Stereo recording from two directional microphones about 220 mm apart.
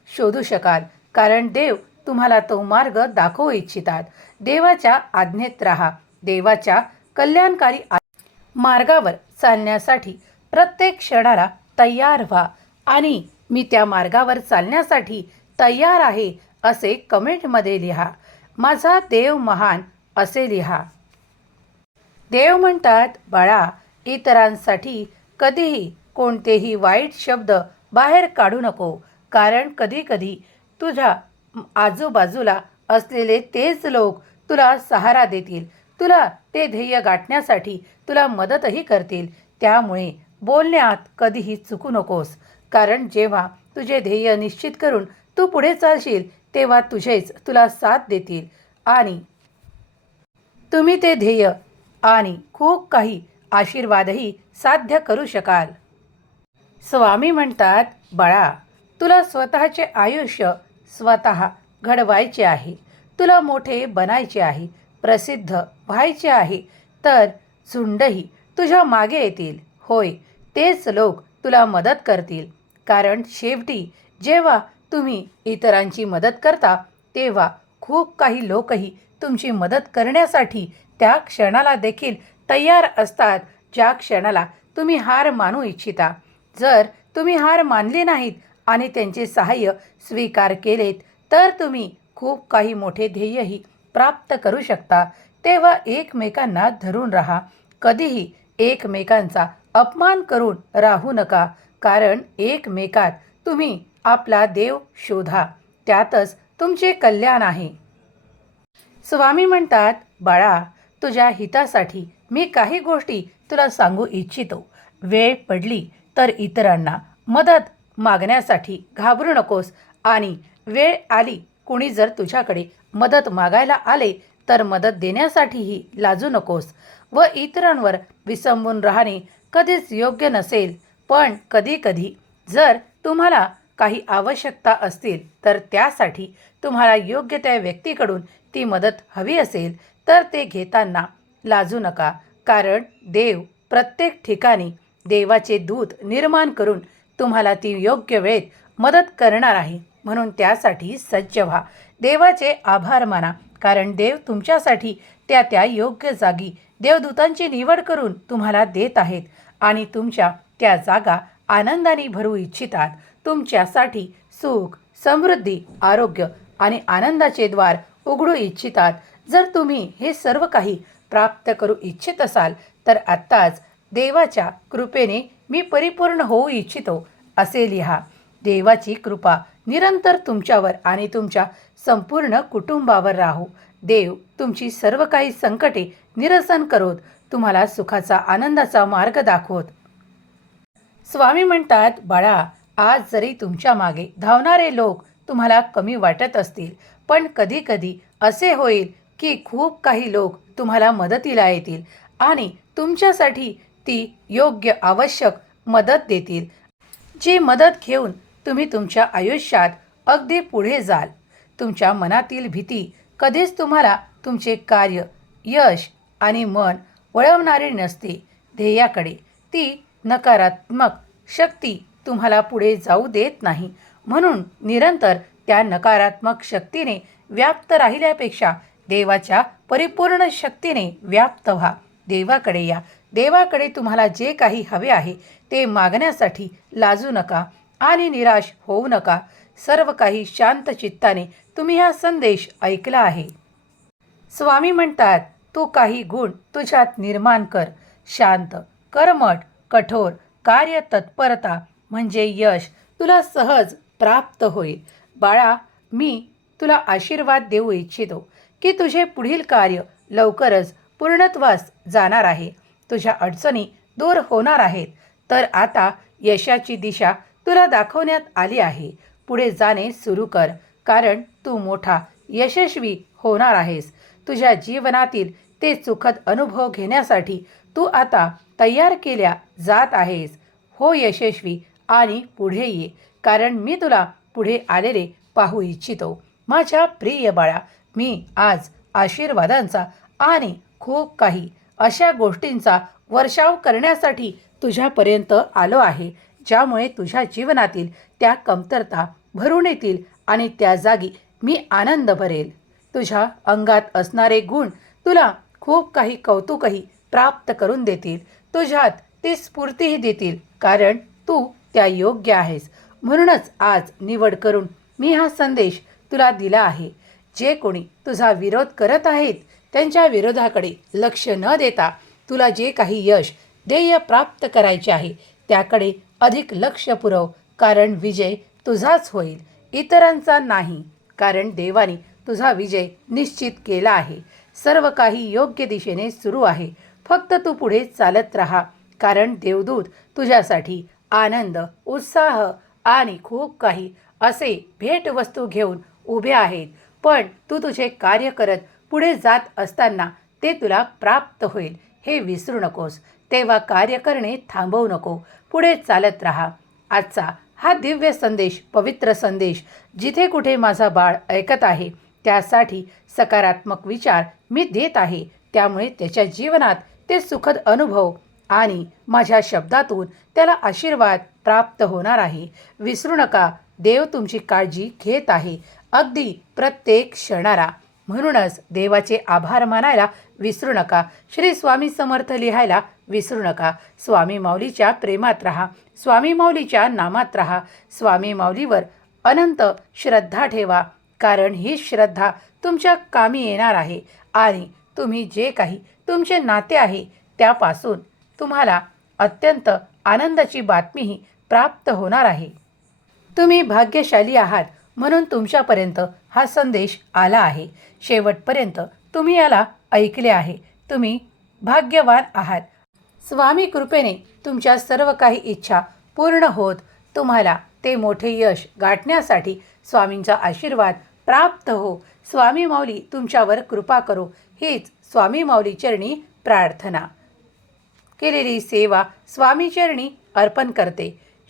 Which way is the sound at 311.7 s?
15° left (ahead or behind).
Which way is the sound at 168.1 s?
15° left (ahead or behind).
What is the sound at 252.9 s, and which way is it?
A woman's voice, 25° left (ahead or behind).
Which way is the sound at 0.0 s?
15° left (ahead or behind).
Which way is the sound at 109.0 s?
15° left (ahead or behind).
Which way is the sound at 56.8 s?
10° left (ahead or behind).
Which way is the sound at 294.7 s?
35° left (ahead or behind).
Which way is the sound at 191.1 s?
10° left (ahead or behind).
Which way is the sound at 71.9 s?
15° left (ahead or behind).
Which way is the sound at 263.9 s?
15° left (ahead or behind).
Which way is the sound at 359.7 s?
15° left (ahead or behind).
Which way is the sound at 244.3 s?
10° left (ahead or behind).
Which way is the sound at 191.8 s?
20° left (ahead or behind).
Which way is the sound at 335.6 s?
15° left (ahead or behind).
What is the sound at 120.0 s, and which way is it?
A woman's voice, 10° left (ahead or behind).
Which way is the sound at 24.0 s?
15° left (ahead or behind).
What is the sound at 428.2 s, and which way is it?
A woman's voice, 15° left (ahead or behind).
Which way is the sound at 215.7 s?
15° left (ahead or behind).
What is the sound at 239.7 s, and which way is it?
A woman's voice, 10° left (ahead or behind).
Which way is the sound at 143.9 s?
15° left (ahead or behind).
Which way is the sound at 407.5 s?
15° left (ahead or behind).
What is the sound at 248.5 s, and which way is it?
A woman's voice, 15° left (ahead or behind).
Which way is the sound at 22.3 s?
15° left (ahead or behind).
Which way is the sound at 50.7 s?
15° left (ahead or behind).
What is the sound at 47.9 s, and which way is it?
A woman's voice, 20° left (ahead or behind).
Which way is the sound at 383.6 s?
10° left (ahead or behind).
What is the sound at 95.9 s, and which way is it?
A woman's voice, 15° left (ahead or behind).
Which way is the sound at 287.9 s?
15° left (ahead or behind).